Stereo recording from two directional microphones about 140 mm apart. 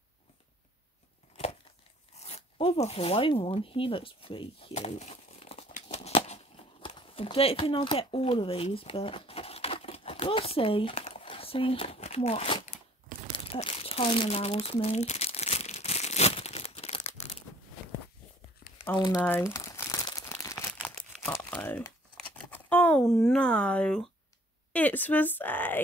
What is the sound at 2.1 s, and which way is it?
Speech, 50° left (ahead or behind).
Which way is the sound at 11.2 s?
40° left (ahead or behind).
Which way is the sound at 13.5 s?
45° left (ahead or behind).